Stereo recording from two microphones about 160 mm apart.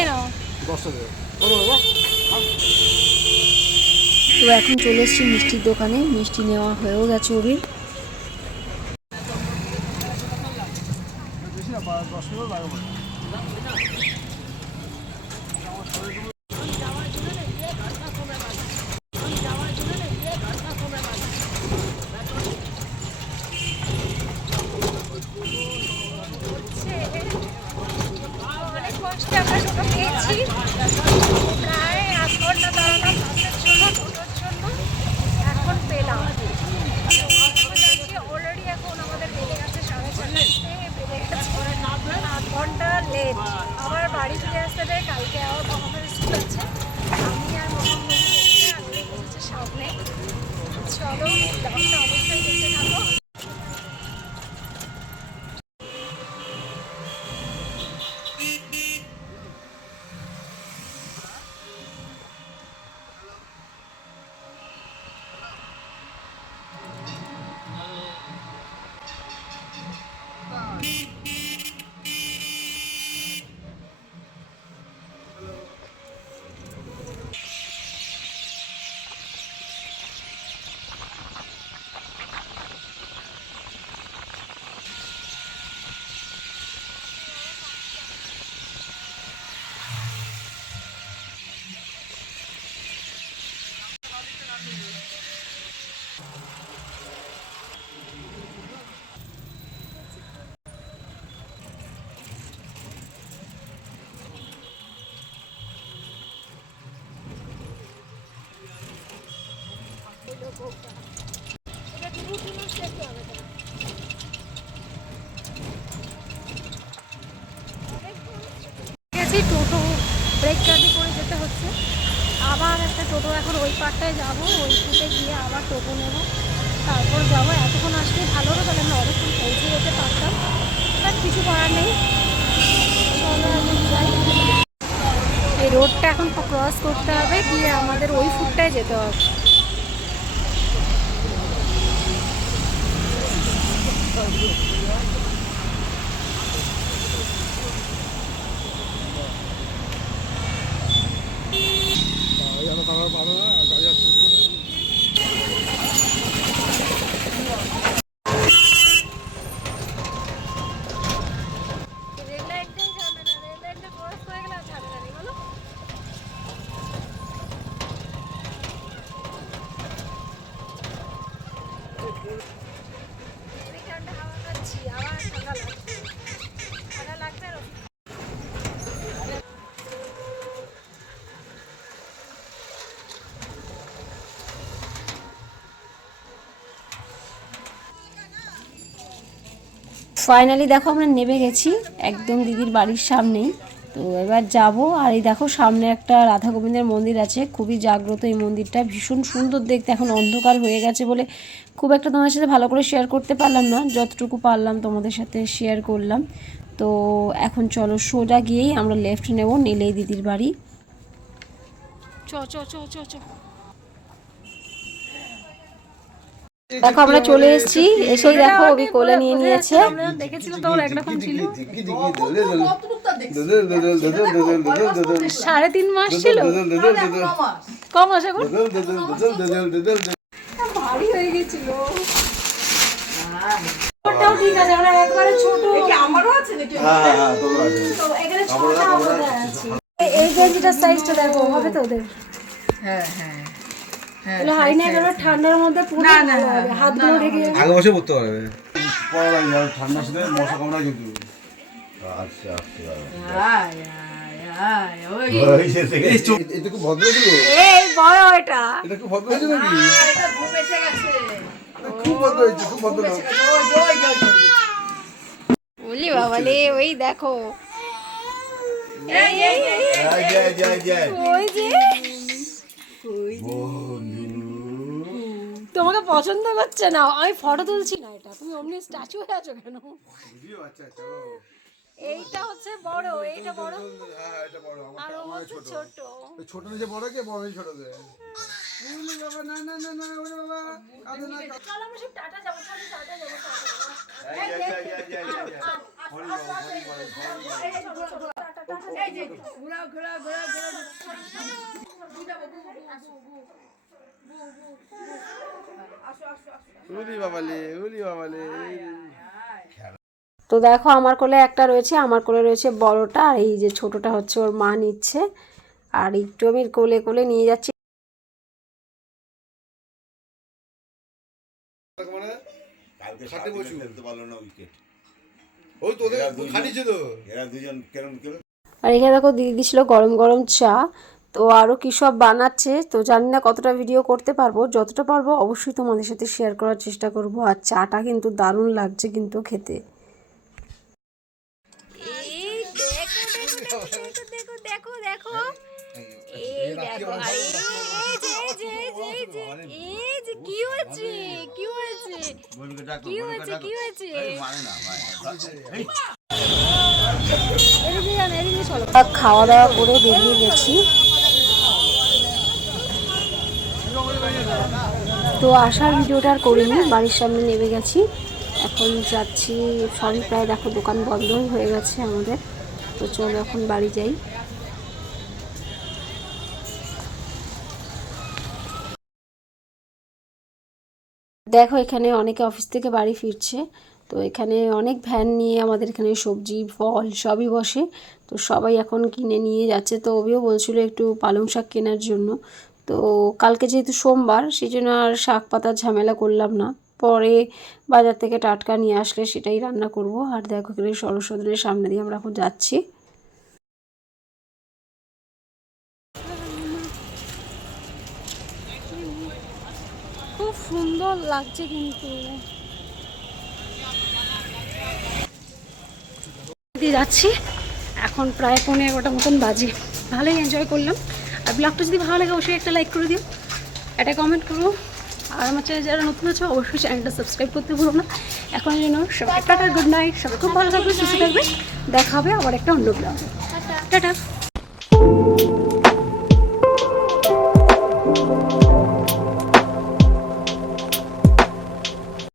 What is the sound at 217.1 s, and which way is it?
A woman's voice, 5° right (ahead or behind).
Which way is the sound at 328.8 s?
10° right (ahead or behind).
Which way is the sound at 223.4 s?
30° left (ahead or behind).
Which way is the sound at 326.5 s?
55° right (ahead or behind).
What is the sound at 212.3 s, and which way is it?
A woman's voice, 5° left (ahead or behind).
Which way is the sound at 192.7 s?
10° right (ahead or behind).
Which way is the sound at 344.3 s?
5° right (ahead or behind).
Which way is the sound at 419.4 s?
10° left (ahead or behind).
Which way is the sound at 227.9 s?
Centre (ahead or behind).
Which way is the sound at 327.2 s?
65° left (ahead or behind).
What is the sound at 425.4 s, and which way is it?
A woman's voice, 5° left (ahead or behind).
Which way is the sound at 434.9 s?
Centre (ahead or behind).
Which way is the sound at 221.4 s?
15° left (ahead or behind).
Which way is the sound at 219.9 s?
5° left (ahead or behind).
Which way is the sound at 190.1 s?
Centre (ahead or behind).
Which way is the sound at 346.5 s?
5° left (ahead or behind).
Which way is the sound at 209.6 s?
5° right (ahead or behind).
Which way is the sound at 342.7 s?
60° left (ahead or behind).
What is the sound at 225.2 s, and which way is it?
A woman's voice, centre (ahead or behind).